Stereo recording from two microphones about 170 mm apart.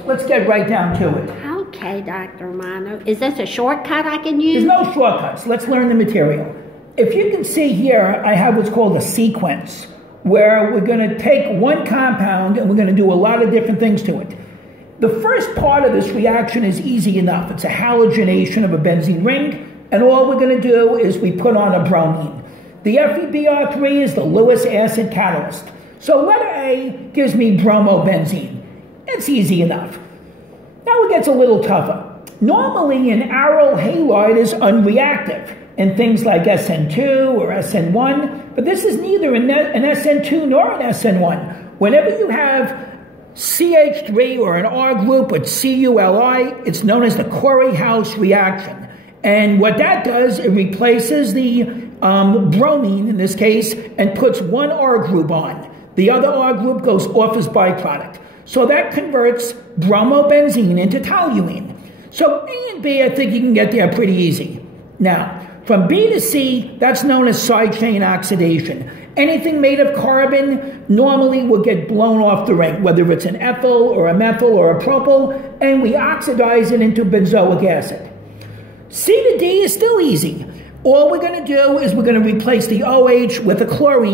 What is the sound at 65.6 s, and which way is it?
A woman's voice, 60° right (ahead or behind).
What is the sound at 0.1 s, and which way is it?
Speech, 35° right (ahead or behind).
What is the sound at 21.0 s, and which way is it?
A woman's voice, 55° right (ahead or behind).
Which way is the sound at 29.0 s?
50° right (ahead or behind).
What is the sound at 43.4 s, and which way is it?
A man's voice, 65° right (ahead or behind).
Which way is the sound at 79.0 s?
55° right (ahead or behind).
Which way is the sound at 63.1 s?
60° right (ahead or behind).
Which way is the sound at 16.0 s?
50° right (ahead or behind).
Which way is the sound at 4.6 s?
45° right (ahead or behind).